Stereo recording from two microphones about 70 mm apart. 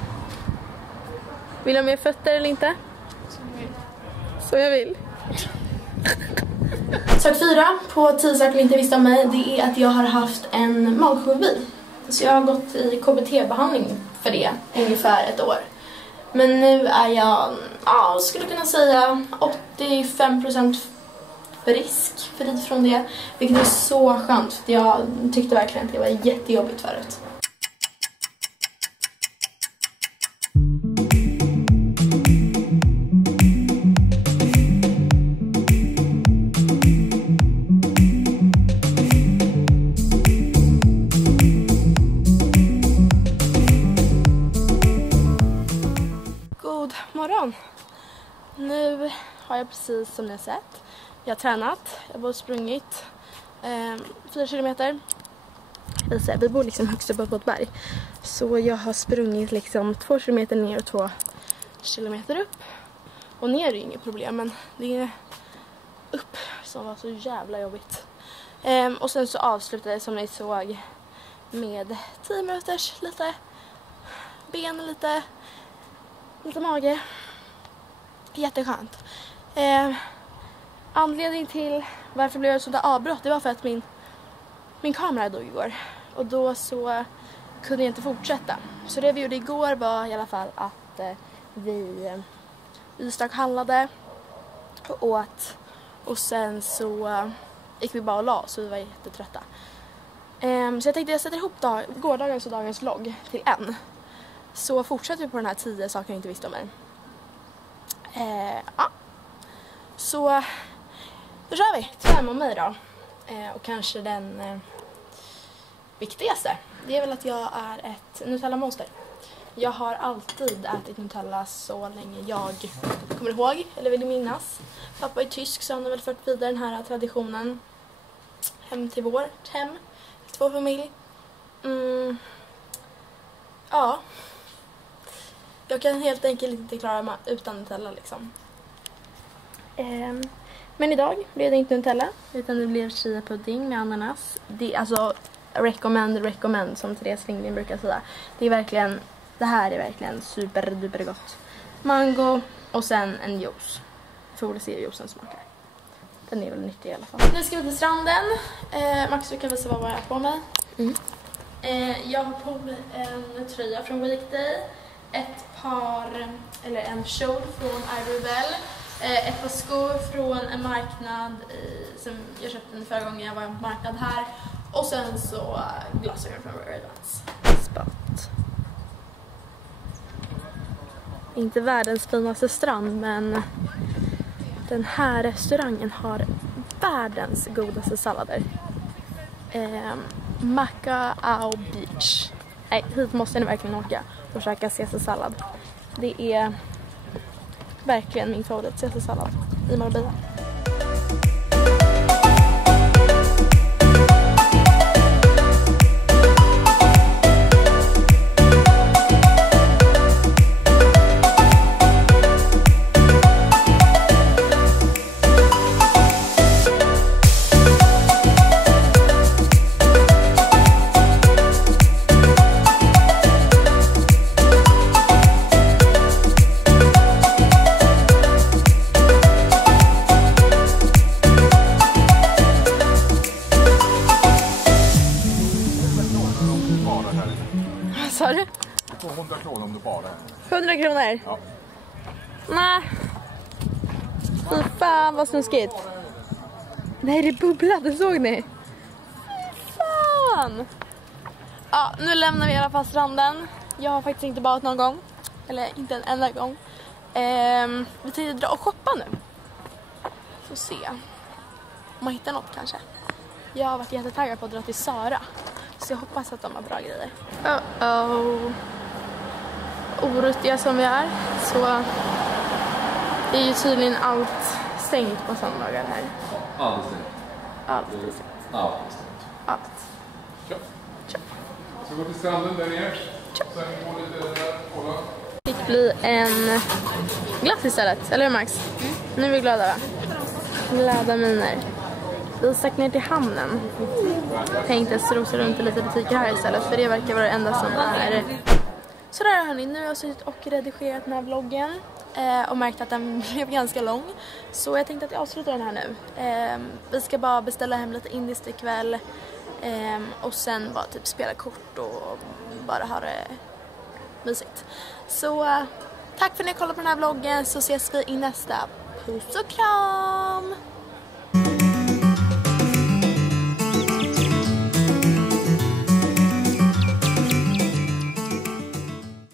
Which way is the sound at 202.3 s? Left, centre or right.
Centre.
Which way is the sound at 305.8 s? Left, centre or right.
Centre.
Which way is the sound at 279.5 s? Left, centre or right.
Centre.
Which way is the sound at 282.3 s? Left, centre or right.
Centre.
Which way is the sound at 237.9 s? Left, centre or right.
Centre.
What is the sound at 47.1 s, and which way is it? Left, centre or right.
Speech, centre.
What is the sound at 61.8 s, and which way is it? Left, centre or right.
A woman's voice, centre.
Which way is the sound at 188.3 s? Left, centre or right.
Centre.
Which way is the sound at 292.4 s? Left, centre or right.
Right.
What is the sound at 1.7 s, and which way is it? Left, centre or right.
A woman's voice, centre.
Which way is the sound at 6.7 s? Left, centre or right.
Centre.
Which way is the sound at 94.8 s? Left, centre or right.
Centre.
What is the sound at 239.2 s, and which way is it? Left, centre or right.
Speech, left.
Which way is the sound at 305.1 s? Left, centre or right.
Centre.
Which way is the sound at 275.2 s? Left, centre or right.
Right.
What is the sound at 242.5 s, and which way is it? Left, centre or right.
A woman's voice, centre.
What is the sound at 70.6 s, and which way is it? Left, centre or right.
Speech, centre.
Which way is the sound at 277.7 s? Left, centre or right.
Centre.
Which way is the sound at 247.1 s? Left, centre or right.
Centre.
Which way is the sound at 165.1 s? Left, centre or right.
Centre.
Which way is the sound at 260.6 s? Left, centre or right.
Centre.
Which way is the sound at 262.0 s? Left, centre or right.
Centre.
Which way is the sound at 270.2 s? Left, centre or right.
Centre.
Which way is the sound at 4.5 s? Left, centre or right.
Right.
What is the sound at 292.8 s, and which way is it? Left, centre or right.
A woman's voice, centre.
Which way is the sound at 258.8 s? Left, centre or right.
Centre.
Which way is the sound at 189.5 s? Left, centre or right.
Centre.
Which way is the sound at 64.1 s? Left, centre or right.
Centre.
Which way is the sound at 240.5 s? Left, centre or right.
Right.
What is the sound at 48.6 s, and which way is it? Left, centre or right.
Speech, centre.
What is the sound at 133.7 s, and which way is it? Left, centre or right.
Speech, centre.